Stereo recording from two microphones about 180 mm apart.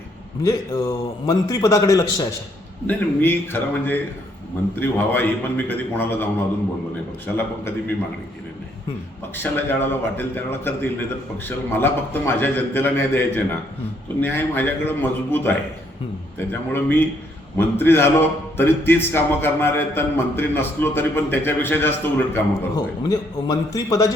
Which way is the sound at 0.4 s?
20° left (ahead or behind).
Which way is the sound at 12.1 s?
10° left (ahead or behind).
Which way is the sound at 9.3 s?
10° left (ahead or behind).